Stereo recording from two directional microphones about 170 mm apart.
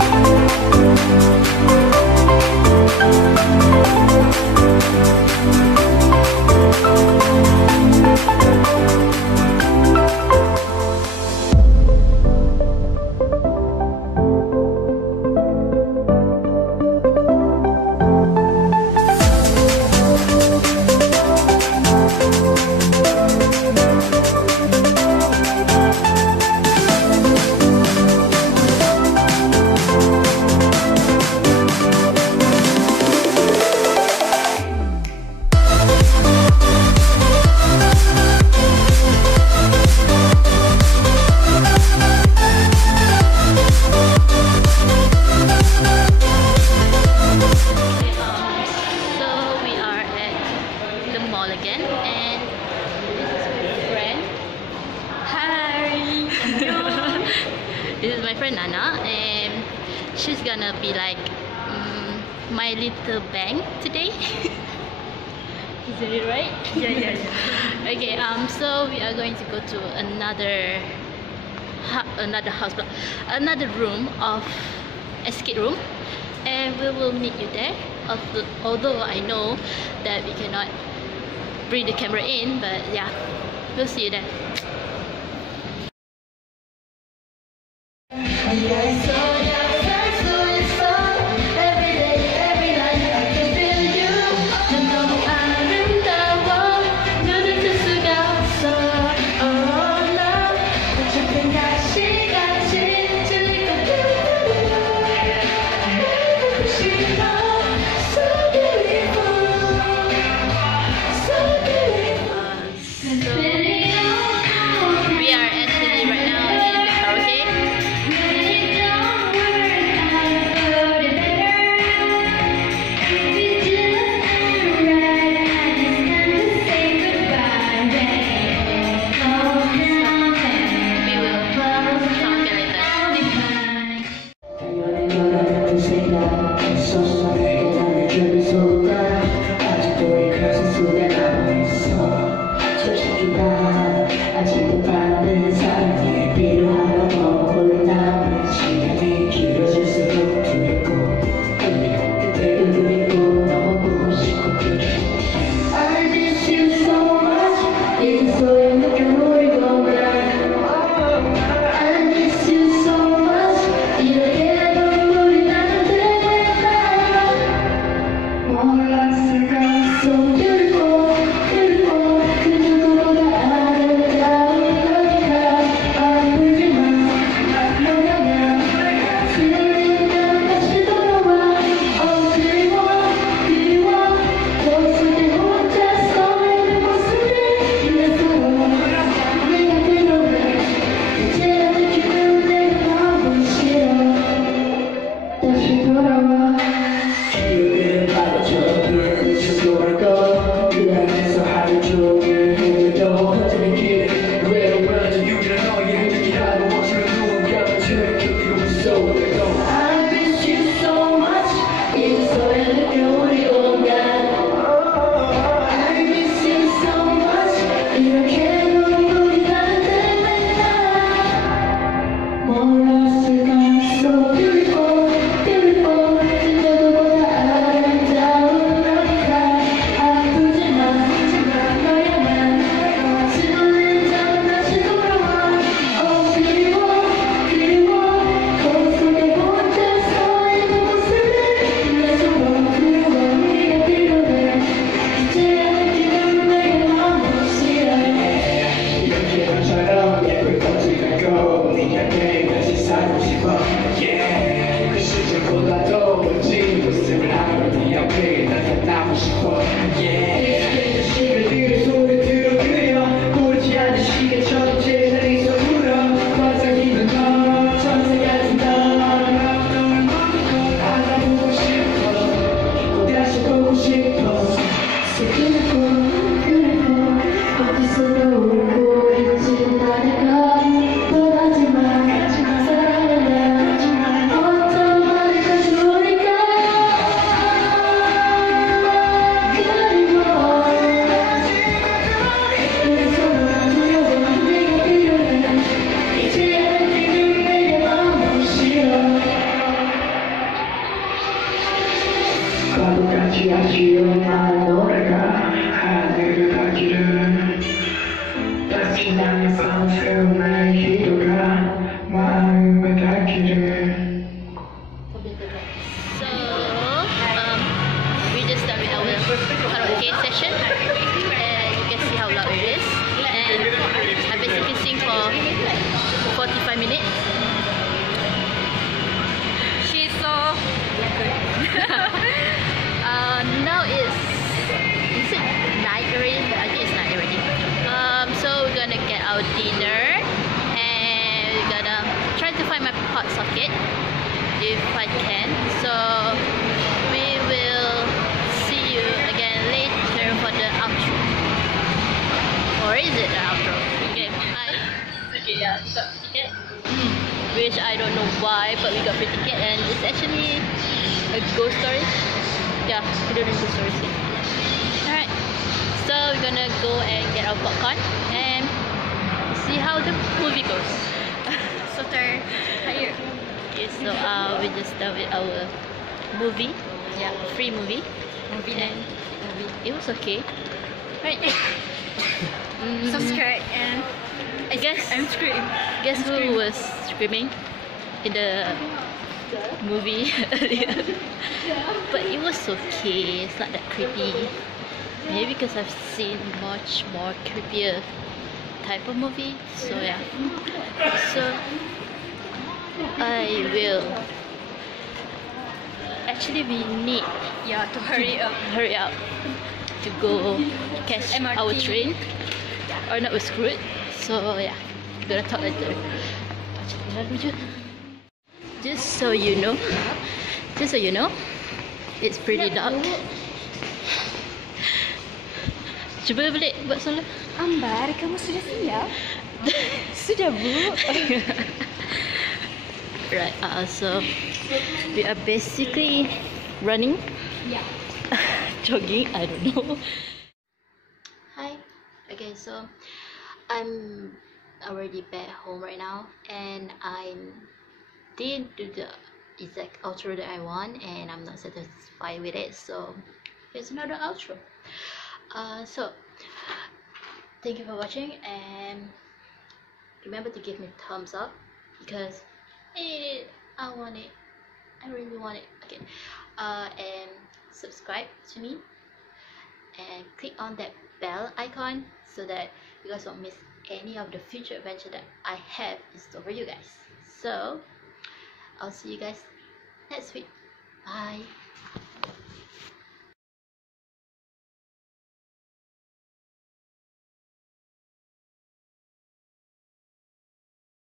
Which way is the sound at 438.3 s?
10° right (ahead or behind).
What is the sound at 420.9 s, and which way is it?
A woman's voice, 10° right (ahead or behind).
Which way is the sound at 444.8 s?
Centre (ahead or behind).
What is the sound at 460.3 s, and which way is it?
A woman's voice, centre (ahead or behind).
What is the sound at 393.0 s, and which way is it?
A woman's voice, centre (ahead or behind).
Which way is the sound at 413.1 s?
Centre (ahead or behind).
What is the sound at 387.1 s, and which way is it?
A woman's voice, 5° left (ahead or behind).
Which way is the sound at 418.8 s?
10° right (ahead or behind).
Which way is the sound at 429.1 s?
5° left (ahead or behind).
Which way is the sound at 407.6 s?
20° right (ahead or behind).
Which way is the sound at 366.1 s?
5° left (ahead or behind).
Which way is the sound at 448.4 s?
Centre (ahead or behind).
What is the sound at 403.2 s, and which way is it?
Speech, centre (ahead or behind).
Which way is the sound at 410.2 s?
5° left (ahead or behind).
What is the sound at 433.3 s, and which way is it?
Speech, 5° right (ahead or behind).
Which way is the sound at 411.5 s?
5° left (ahead or behind).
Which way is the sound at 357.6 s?
10° left (ahead or behind).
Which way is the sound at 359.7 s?
5° right (ahead or behind).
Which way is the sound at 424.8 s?
20° right (ahead or behind).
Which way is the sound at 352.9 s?
Centre (ahead or behind).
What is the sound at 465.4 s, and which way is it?
Speech, centre (ahead or behind).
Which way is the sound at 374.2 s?
5° left (ahead or behind).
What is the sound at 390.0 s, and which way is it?
A woman's voice, centre (ahead or behind).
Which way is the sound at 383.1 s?
15° right (ahead or behind).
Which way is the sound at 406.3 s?
5° left (ahead or behind).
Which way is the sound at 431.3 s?
10° right (ahead or behind).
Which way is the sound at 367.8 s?
5° left (ahead or behind).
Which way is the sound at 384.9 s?
10° right (ahead or behind).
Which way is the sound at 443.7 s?
Centre (ahead or behind).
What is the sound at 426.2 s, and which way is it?
Speech, centre (ahead or behind).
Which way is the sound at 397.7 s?
Centre (ahead or behind).